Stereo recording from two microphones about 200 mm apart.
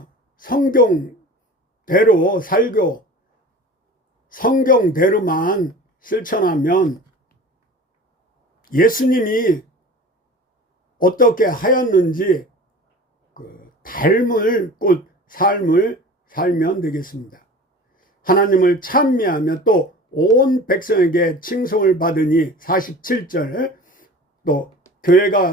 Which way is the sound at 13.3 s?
45° left (ahead or behind).